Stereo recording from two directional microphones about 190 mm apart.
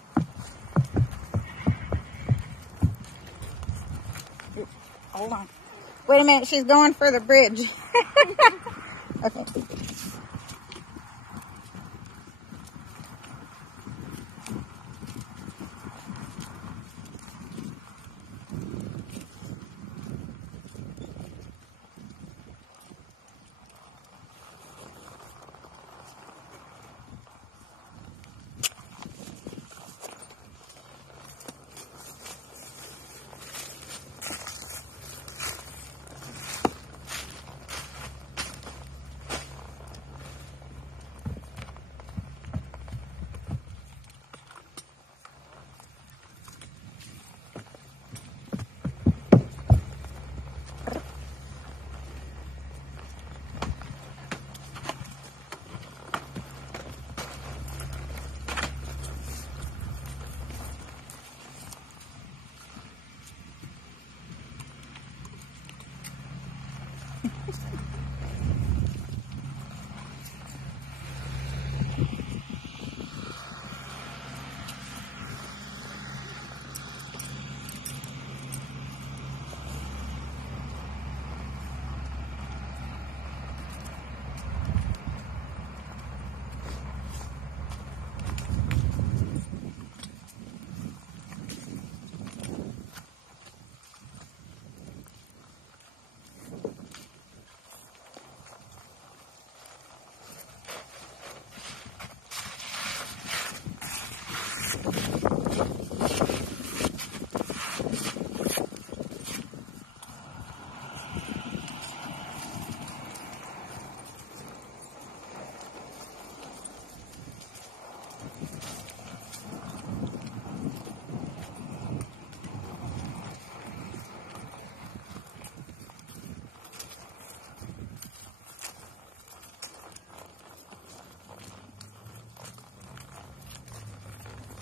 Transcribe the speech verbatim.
Hold on. Wait a minute, she's going for the bridge. Okay.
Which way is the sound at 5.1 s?
35° left (ahead or behind).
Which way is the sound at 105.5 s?
Centre (ahead or behind).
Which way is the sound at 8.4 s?
10° left (ahead or behind).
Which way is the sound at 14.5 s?
Centre (ahead or behind).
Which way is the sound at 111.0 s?
35° left (ahead or behind).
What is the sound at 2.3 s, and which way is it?
Clip-clop, 50° right (ahead or behind).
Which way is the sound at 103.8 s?
10° left (ahead or behind).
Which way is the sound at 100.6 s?
5° left (ahead or behind).